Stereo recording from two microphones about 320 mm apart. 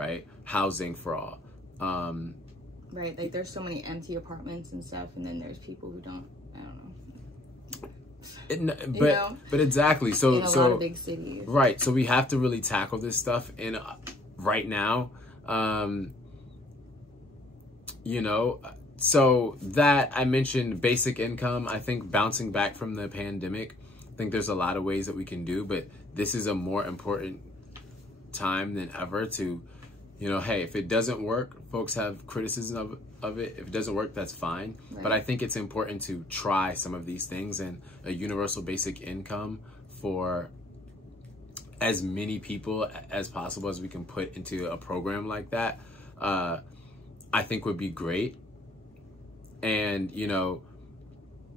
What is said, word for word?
right? Housing for all. Um, right, like there's so many empty apartments and stuff, and then there's people who don't, I don't know. It, but, you know? But exactly, so, in a so, lot of big cities. Right, so we have to really tackle this stuff in uh, right now, um, you know, so that I mentioned basic income. I think bouncing back from the pandemic, I think there's a lot of ways that we can do, but this is a more important time than ever to, you know, hey, if it doesn't work, folks have criticism of, of it. If it doesn't work, that's fine. Right. But I think it's important to try some of these things, and a universal basic income for as many people as possible as we can put into a program like that, uh, I think would be great. And, you know,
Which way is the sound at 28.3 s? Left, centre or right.
Centre.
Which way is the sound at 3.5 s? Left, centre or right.
Centre.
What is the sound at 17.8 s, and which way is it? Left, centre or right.
Speech, centre.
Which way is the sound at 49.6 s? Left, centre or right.
Centre.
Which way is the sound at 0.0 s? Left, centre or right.
Centre.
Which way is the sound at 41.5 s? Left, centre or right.
Centre.